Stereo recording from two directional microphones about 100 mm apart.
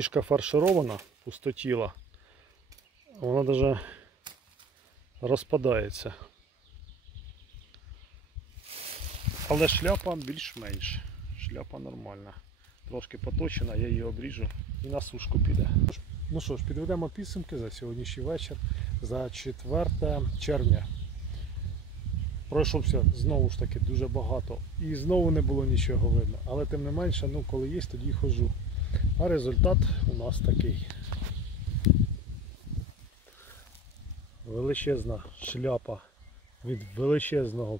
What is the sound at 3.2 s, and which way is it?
Speech, 20° right (ahead or behind).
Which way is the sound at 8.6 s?
85° right.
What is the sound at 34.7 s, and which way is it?
Speech, 15° left (ahead or behind).